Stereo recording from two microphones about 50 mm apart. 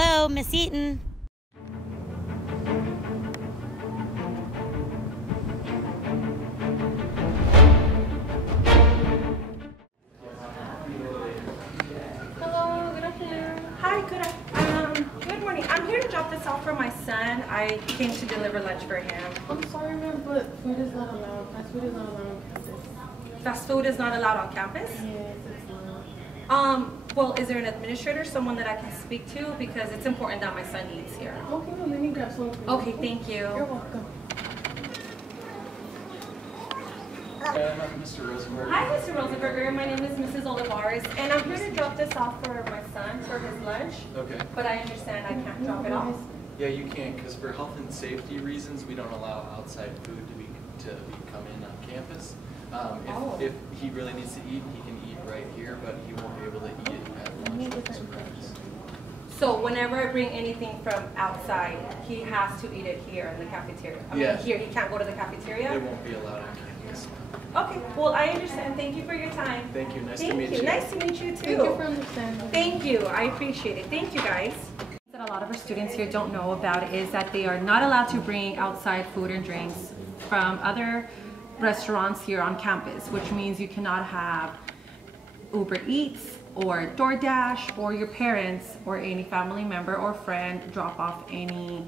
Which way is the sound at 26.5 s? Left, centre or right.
Centre.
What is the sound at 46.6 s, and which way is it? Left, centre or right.
A woman's voice, centre.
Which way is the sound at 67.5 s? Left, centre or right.
Centre.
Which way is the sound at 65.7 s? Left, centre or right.
Centre.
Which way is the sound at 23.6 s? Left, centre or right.
Centre.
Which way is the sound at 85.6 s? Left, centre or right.
Centre.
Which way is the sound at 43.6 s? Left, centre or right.
Centre.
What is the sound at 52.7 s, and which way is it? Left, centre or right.
A woman's voice, centre.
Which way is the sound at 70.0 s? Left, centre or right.
Centre.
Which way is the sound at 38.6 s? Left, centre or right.
Centre.